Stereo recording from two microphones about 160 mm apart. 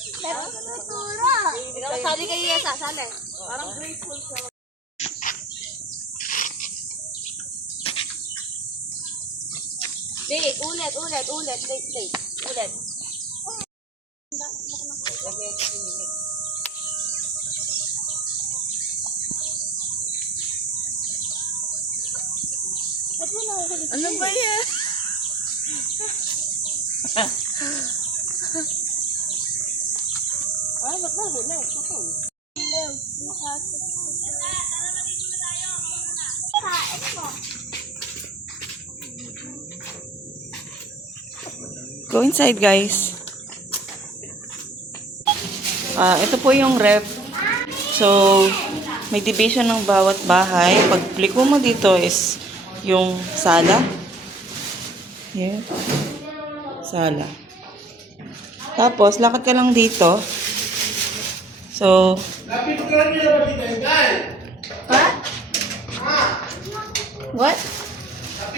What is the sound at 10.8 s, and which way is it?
Speech, centre (ahead or behind).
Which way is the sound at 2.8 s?
15° right (ahead or behind).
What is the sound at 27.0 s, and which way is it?
Speech, 35° left (ahead or behind).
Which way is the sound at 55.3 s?
20° right (ahead or behind).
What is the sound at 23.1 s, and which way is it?
Cricket, centre (ahead or behind).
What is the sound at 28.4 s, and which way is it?
Insect, 25° left (ahead or behind).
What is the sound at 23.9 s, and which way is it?
Speech, 30° left (ahead or behind).